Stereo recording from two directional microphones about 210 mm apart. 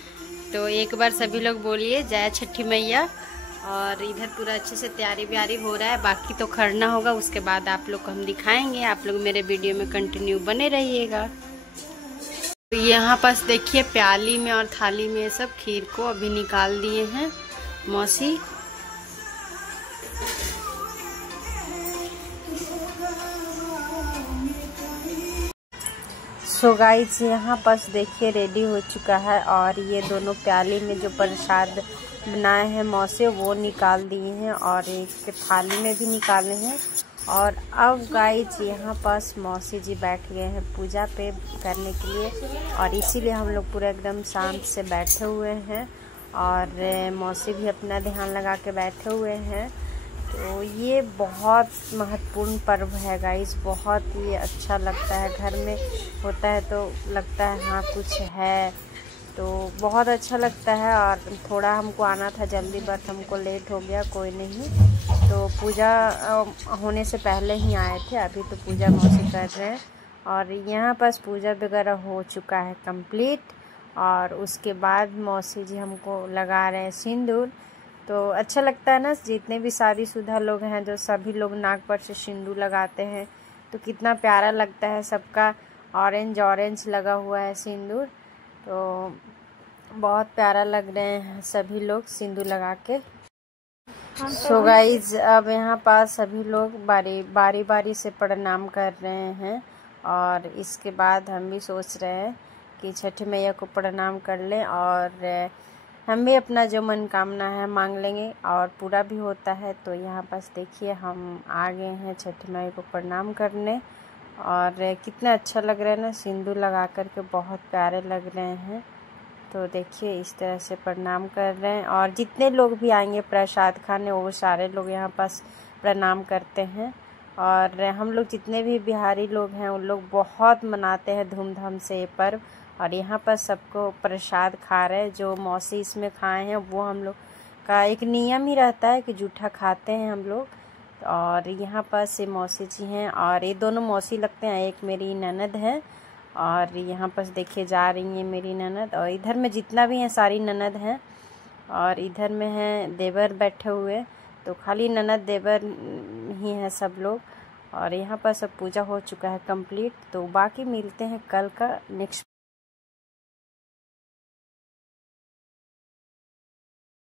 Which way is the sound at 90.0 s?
15° left (ahead or behind).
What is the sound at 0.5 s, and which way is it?
A woman's voice, 5° right (ahead or behind).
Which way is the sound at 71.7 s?
15° left (ahead or behind).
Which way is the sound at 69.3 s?
10° left (ahead or behind).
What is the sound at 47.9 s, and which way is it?
Speech, 10° left (ahead or behind).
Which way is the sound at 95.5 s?
15° left (ahead or behind).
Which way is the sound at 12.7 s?
5° right (ahead or behind).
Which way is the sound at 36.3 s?
10° left (ahead or behind).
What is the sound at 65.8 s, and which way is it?
Speech, 10° left (ahead or behind).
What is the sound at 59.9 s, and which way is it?
Speech, 10° left (ahead or behind).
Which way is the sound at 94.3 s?
20° left (ahead or behind).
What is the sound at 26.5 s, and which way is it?
A woman's voice, 15° left (ahead or behind).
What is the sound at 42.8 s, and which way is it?
A woman's voice, 10° left (ahead or behind).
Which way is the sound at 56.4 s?
10° left (ahead or behind).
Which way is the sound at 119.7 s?
15° left (ahead or behind).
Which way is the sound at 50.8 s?
10° left (ahead or behind).